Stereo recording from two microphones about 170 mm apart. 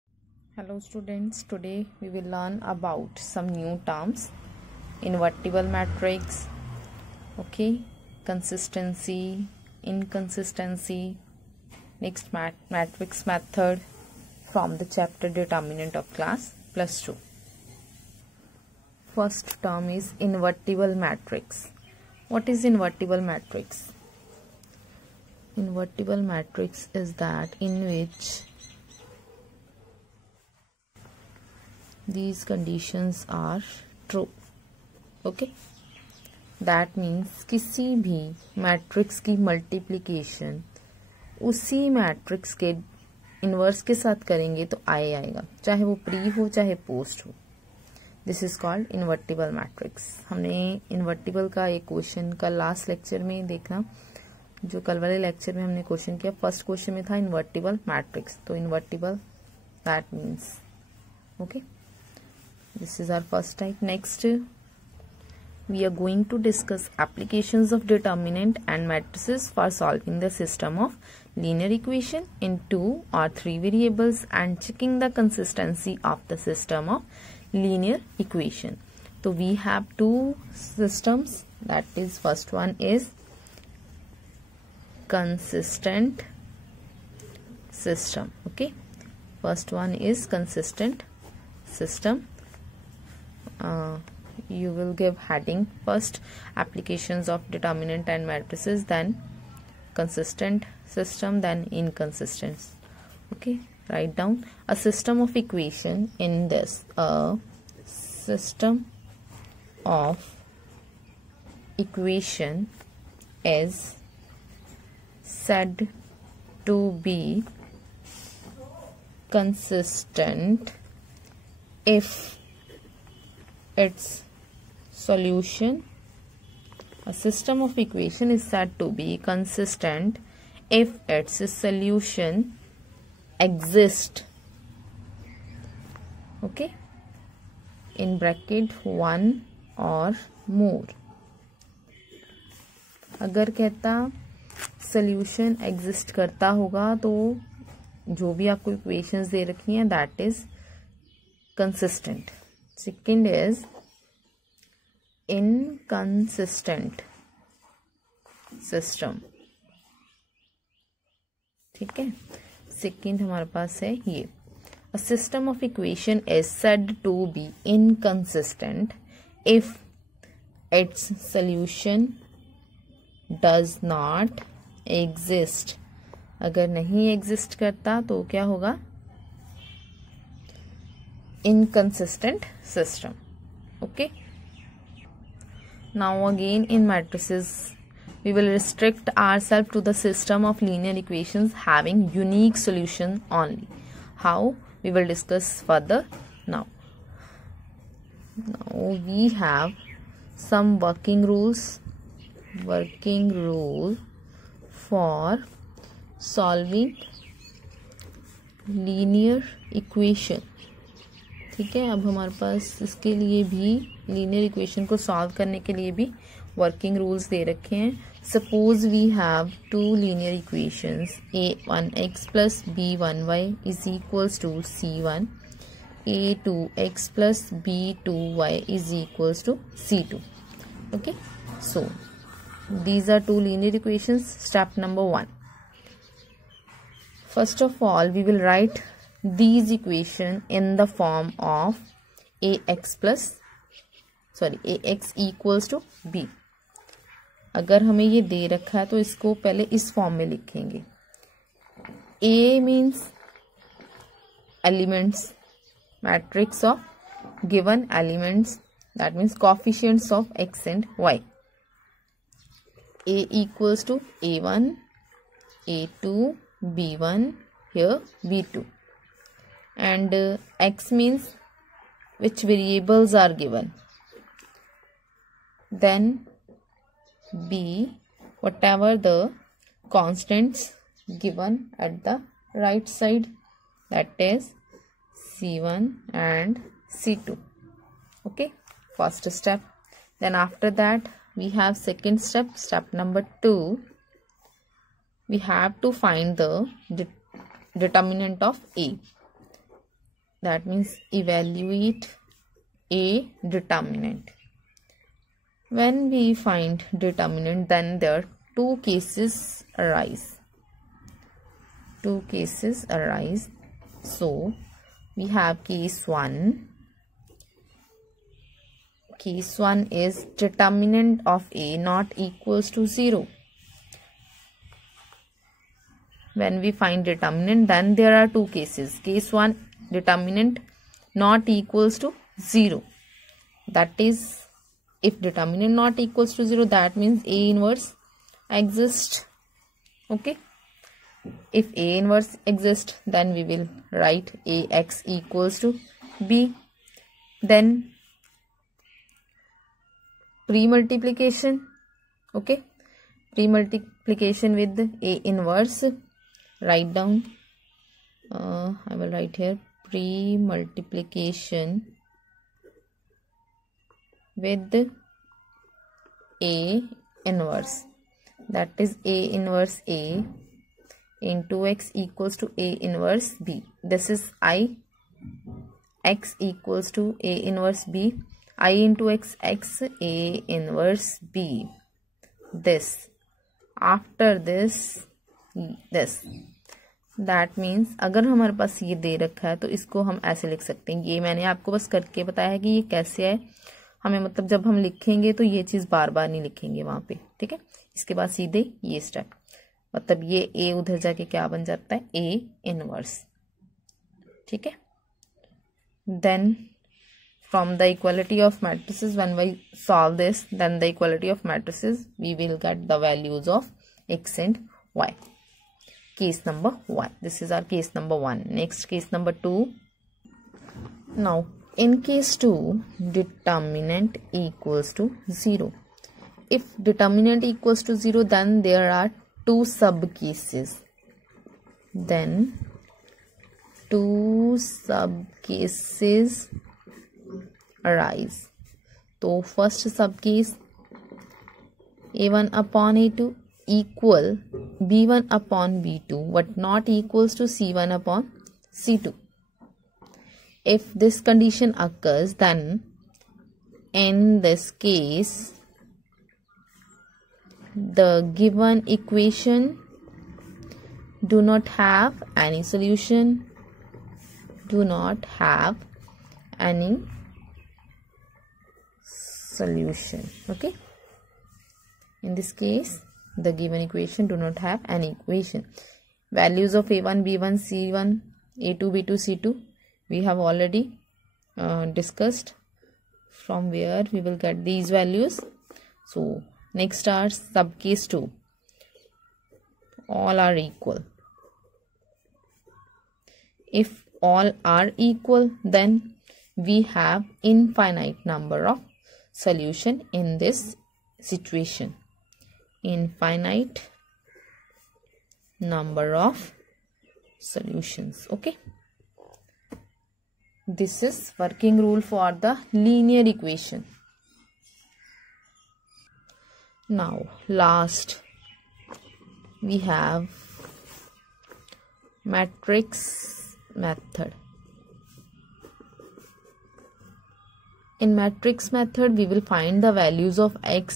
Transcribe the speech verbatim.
Hello students, today we will learn about some new terms. Invertible matrix, okay, consistency, inconsistency, next mat matrix method from the chapter determinant of class plus two. First term is invertible matrix. What is invertible matrix? Invertible matrix is that in which these conditions are true. Okay, that means किसी भी matrix की multiplication उसी matrix के inverse के साथ करेंगे तो आई आएगा, चाहे वो प्री हो चाहे पोस्ट हो. This is called invertible matrix. हमने इन्वर्टिबल का एक क्वेश्चन का लास्ट लेक्चर में देखना, जो कल वाले लेक्चर में हमने क्वेश्चन किया. फर्स्ट क्वेश्चन में था इन्वर्टिबल मैट्रिक्स, तो invertible that means okay. This is our first type. Next, we are going to discuss applications of determinant and matrices for solving the system of linear equation in two or three variables and checking the consistency of the system of linear equation. So we have two systems. That is, first one is consistent system. Okay, first one is consistent system. Uh, you will give heading first, applications of determinant and matrices, then consistent system, then inconsistent. Okay, write down a system of equation in this a system of equation is said to be consistent if its solution. A system of equation is said to be consistent if its solution exists. Okay, in bracket one or more. अगर कहता solution exist करता होगा तो जो भी आपको equations दे रखी हैं that is consistent. Second is inconsistent system. ठीक है, सेकेंड हमारे पास है ये. A system of equation is said to be inconsistent if its solution does not exist. अगर नहीं exist करता तो क्या होगा? Inconsistent system. Okay, now again in matrices we will restrict ourselves to the system of linear equations having unique solution only. How? We will discuss further now. Now we have some working rules working rule for solving linear equation. ठीक है, अब हमारे पास इसके लिए भी linear equation को solve करने के लिए भी वर्किंग रूल्स दे रखे हैं. Suppose we have to linear equations, A one x plus B one Y is equals to C one, A to x plus B to Y is equals to C to. Okay, so these are to linear equations. Step number one, first of all we will write these equation in the form of ax plus sorry ax equals to b. अगर हमें ये दे रखा है तो इसको पहले इस form में लिखेंगे. a means elements, matrix of given elements, that means coefficients of x and y. a equals to a one, a two, b one, here b two. And uh, x means which variables are given. then B, whatever the constants given at the right side, that is C one and C two. Okay, first step. Then after that we have second step, step number two. We have to find the de determinant of A. That means evaluate A determinant. When we find determinant, then there are two cases arise. Two cases arise. So we have case one. Case one is determinant of A not equals to zero. When we find determinant, then there are two cases. Case one, determinant not equals to zero. That is, if determinant not equals to zero, that means A inverse exists. Okay. If A inverse exists, then we will write A x equals to B. Then pre-multiplication. Okay. Pre-multiplication with A inverse. Write down. Uh, I will write here pre-multiplication with A inverse. That is A inverse A into x equals to A inverse B. This is I. X equals to A inverse B. I into x, x A inverse B. This. After this, this. That means अगर हमारे पास ये दे रखा है तो इसको हम ऐसे लिख सकते हैं. ये मैंने आपको बस करके बताया है कि ये कैसे है. हमें मतलब जब हम लिखेंगे तो ये चीज़ बार बार नहीं लिखेंगे वहाँ पे. ठीक है. इसके बाद सीधे ये स्टेप, मतलब ये A उधर जाके क्या बन जाता है, A इनवर्स. ठीक है. Then from the equality of matrices, when we solve this, then the equality of matrices, we will get the values of x and y. Case number one. This is our case number one. Next, case number two. Now, in case two, determinant equals to zero. If determinant equals to zero, then there are two sub cases. Then two sub cases arise. So first sub case, A one upon A two equal B one upon B two, but not equals to C one upon C two. If this condition occurs, then in this case the given equation do not have any solution, do not have any solution. Okay, in this case the given equation do not have any equation. Values of A one, B one, C one, A two, B two, C two we have already uh, discussed from where we will get these values. So next are sub case two. All are equal. If all are equal, then we have infinite number of solution in this situation. Infinite number of solutions. Okay, this is working rule for the linear equation. Now last we have matrix method. In matrix method we will find the values of x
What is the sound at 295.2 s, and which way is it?
A woman's voice, 30° right (ahead or behind).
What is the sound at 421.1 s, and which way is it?
A woman's voice, 20° right (ahead or behind).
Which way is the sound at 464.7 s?
30° right (ahead or behind).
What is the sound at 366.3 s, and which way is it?
Speech, 25° right (ahead or behind).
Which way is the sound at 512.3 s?
20° right (ahead or behind).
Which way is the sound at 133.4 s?
30° right (ahead or behind).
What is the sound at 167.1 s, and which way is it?
A woman's voice, 15° right (ahead or behind).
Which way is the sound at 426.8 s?
20° right (ahead or behind).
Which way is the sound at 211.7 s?
30° right (ahead or behind).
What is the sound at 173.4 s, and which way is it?
A woman's voice, 30° right (ahead or behind).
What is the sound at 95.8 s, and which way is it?
A woman's voice, centre (ahead or behind).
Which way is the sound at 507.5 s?
35° right (ahead or behind).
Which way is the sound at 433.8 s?
20° right (ahead or behind).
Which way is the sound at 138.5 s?
20° right (ahead or behind).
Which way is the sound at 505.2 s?
30° right (ahead or behind).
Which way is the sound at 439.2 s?
25° right (ahead or behind).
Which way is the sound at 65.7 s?
10° left (ahead or behind).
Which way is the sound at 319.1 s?
30° right (ahead or behind).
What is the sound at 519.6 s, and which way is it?
A woman's voice, 30° right (ahead or behind).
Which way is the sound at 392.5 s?
10° right (ahead or behind).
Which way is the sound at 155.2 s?
10° right (ahead or behind).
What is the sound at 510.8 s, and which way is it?
A woman's voice, 25° right (ahead or behind).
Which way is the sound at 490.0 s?
35° right (ahead or behind).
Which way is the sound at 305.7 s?
25° right (ahead or behind).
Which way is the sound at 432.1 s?
15° right (ahead or behind).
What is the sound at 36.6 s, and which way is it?
A woman's voice, 20° right (ahead or behind).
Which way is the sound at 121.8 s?
25° right (ahead or behind).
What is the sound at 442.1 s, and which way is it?
A woman's voice, 25° right (ahead or behind).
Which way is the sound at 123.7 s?
30° right (ahead or behind).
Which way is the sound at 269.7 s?
30° right (ahead or behind).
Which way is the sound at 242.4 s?
25° right (ahead or behind).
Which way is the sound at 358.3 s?
30° right (ahead or behind).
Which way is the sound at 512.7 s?
35° right (ahead or behind).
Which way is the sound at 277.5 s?
30° right (ahead or behind).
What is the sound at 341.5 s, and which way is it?
A woman's voice, 10° right (ahead or behind).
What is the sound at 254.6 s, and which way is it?
A woman's voice, 20° right (ahead or behind).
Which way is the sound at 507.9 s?
35° right (ahead or behind).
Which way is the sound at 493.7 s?
35° right (ahead or behind).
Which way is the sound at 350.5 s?
25° right (ahead or behind).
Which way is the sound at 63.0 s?
20° right (ahead or behind).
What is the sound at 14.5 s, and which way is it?
Speech, 15° right (ahead or behind).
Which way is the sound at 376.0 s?
15° right (ahead or behind).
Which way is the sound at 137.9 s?
20° right (ahead or behind).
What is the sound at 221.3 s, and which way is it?
A woman's voice, 25° right (ahead or behind).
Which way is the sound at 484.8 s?
35° right (ahead or behind).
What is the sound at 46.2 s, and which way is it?
Speech, 20° right (ahead or behind).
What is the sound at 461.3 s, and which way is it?
A woman's voice, 20° right (ahead or behind).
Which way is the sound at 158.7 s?
10° right (ahead or behind).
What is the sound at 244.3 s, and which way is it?
A woman's voice, 20° right (ahead or behind).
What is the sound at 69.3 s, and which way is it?
A woman's voice, 10° left (ahead or behind).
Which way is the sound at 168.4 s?
15° right (ahead or behind).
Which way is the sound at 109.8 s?
30° right (ahead or behind).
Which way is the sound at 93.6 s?
15° right (ahead or behind).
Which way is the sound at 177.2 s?
Centre (ahead or behind).